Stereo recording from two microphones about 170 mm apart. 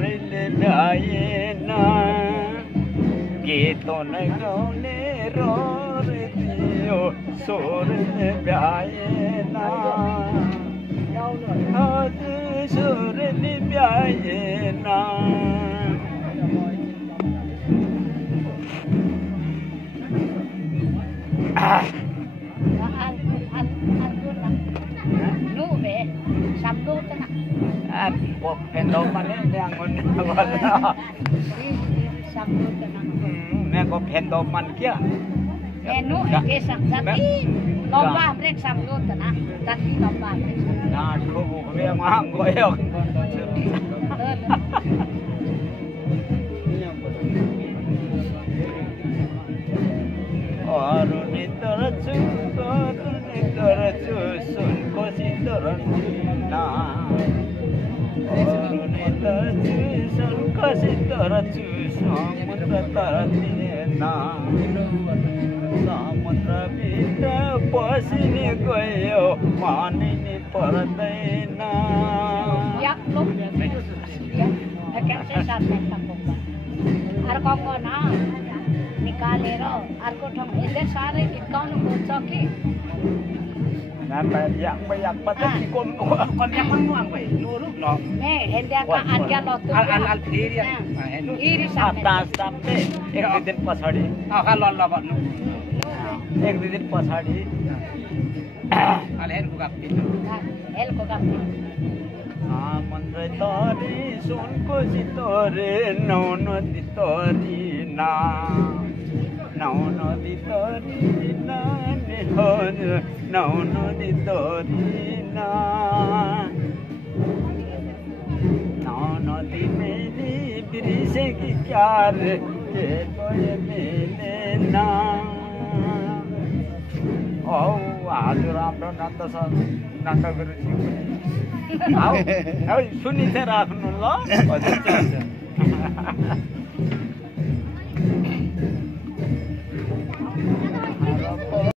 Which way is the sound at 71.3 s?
10° right (ahead or behind).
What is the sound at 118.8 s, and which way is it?
Music, 15° right (ahead or behind).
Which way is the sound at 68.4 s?
10° right (ahead or behind).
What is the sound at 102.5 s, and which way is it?
Speech, 15° right (ahead or behind).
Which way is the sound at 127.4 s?
15° right (ahead or behind).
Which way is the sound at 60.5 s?
10° right (ahead or behind).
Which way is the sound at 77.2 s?
30° right (ahead or behind).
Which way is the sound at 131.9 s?
10° right (ahead or behind).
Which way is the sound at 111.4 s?
15° right (ahead or behind).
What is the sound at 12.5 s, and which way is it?
Music, 20° right (ahead or behind).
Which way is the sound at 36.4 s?
35° right (ahead or behind).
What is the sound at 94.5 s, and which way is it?
Speech, 65° right (ahead or behind).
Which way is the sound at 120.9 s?
10° right (ahead or behind).